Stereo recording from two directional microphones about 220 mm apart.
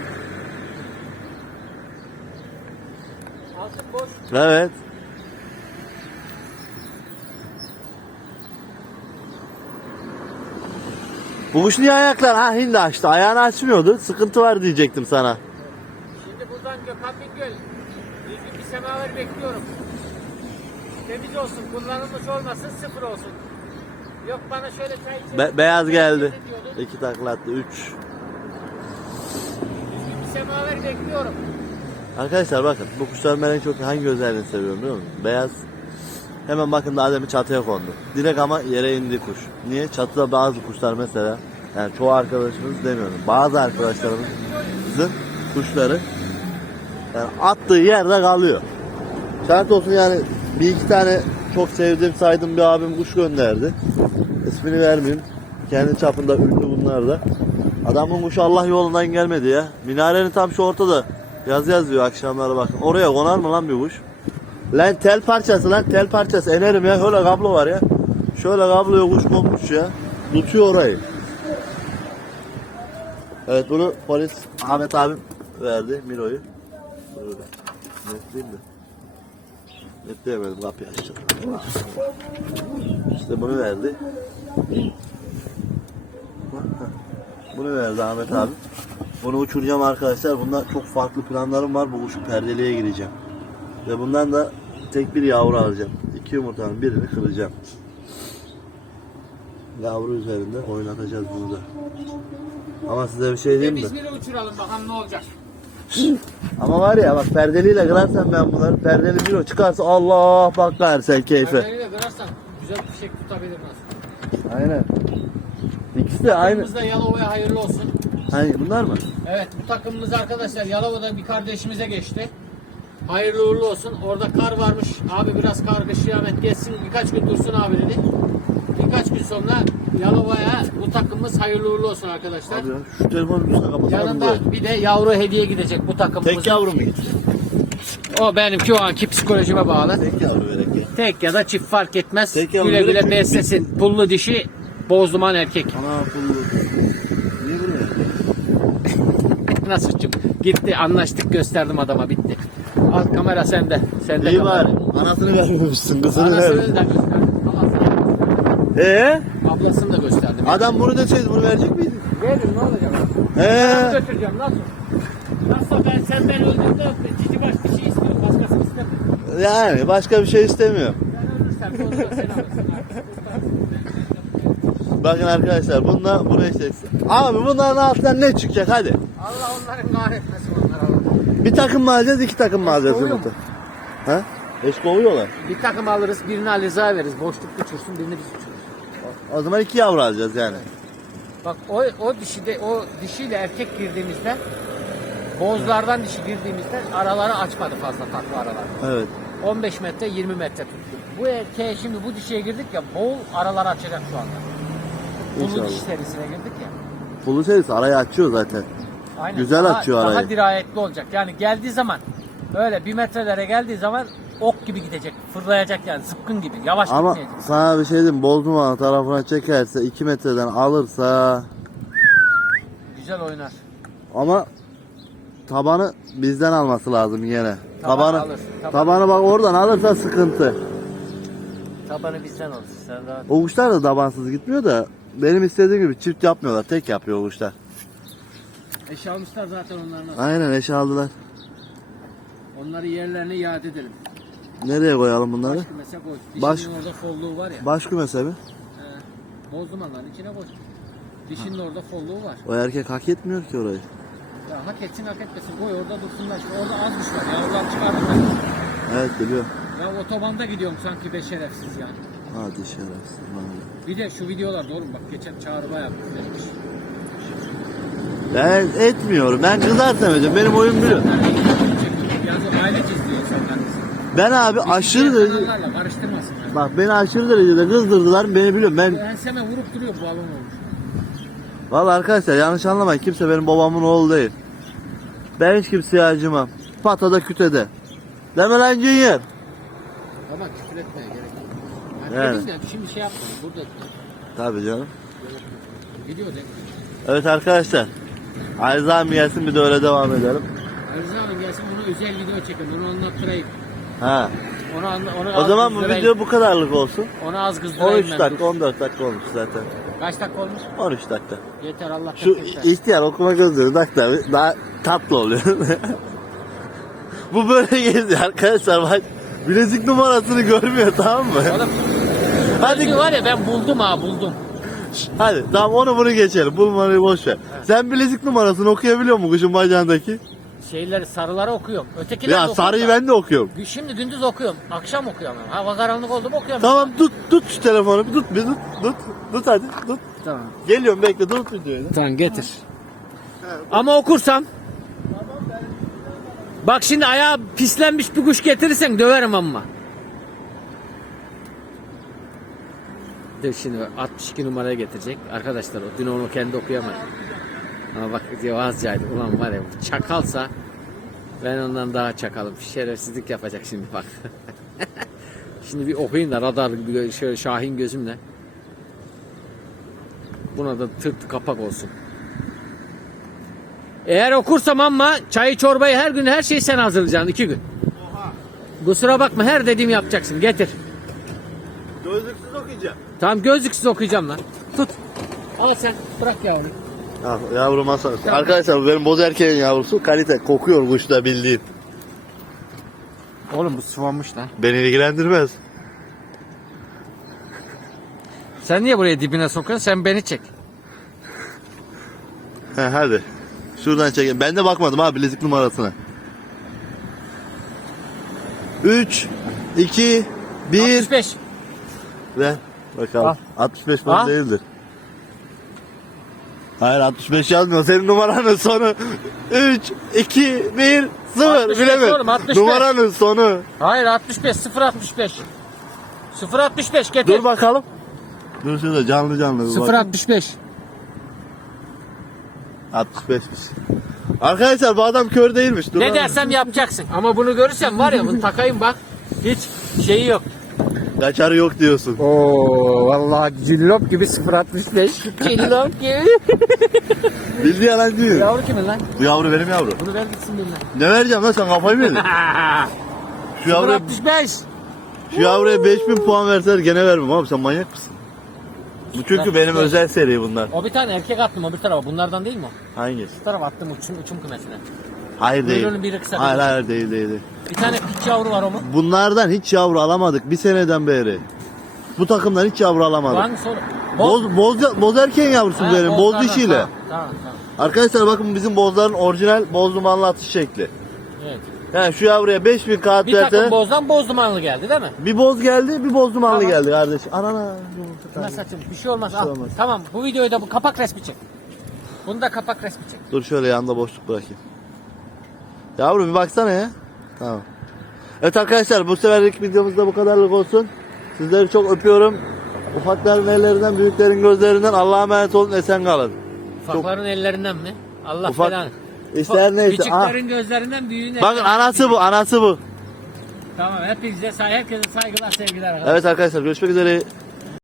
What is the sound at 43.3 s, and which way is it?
A man's voice, 15° left (ahead or behind).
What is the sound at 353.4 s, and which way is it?
Speech, 5° left (ahead or behind).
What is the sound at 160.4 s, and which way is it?
Speech, 10° left (ahead or behind).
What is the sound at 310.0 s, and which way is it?
Speech, 10° right (ahead or behind).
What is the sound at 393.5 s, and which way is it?
Speech, 5° right (ahead or behind).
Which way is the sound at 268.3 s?
5° left (ahead or behind).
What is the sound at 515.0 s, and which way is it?
Music, 5° right (ahead or behind).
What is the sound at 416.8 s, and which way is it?
A man's voice, 30° left (ahead or behind).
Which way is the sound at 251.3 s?
55° right (ahead or behind).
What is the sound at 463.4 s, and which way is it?
Speech, 15° right (ahead or behind).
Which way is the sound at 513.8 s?
55° right (ahead or behind).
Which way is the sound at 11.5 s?
5° left (ahead or behind).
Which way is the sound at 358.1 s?
5° left (ahead or behind).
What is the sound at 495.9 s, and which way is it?
Music, centre (ahead or behind).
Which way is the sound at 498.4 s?
10° left (ahead or behind).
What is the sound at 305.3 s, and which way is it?
A man's voice, 5° left (ahead or behind).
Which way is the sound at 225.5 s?
15° left (ahead or behind).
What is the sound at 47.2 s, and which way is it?
Speech, 5° left (ahead or behind).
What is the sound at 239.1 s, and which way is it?
Speech, 55° right (ahead or behind).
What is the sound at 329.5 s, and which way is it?
Speech, centre (ahead or behind).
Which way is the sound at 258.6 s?
55° left (ahead or behind).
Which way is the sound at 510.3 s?
45° right (ahead or behind).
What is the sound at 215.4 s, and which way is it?
Speech, centre (ahead or behind).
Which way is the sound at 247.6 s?
10° left (ahead or behind).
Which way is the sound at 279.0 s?
55° right (ahead or behind).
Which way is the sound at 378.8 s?
5° left (ahead or behind).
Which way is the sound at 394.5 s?
Centre (ahead or behind).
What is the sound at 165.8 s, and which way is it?
Speech, 35° right (ahead or behind).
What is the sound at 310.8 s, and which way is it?
A man's voice, 5° left (ahead or behind).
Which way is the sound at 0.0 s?
55° left (ahead or behind).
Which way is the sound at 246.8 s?
55° right (ahead or behind).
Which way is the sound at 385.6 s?
35° right (ahead or behind).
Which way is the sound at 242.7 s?
55° right (ahead or behind).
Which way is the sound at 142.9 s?
10° left (ahead or behind).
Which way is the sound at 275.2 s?
60° right (ahead or behind).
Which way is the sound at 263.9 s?
55° right (ahead or behind).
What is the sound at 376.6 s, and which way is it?
Speech, 5° left (ahead or behind).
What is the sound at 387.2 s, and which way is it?
Speech, 10° left (ahead or behind).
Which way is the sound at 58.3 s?
Centre (ahead or behind).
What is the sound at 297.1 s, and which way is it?
A man's voice, 5° left (ahead or behind).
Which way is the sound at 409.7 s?
5° left (ahead or behind).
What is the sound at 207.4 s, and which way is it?
Speech, 10° left (ahead or behind).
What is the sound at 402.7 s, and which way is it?
Speech, 5° left (ahead or behind).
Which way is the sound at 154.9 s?
55° right (ahead or behind).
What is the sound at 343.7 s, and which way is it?
Speech, centre (ahead or behind).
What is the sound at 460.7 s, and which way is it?
Speech, 20° right (ahead or behind).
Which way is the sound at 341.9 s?
45° left (ahead or behind).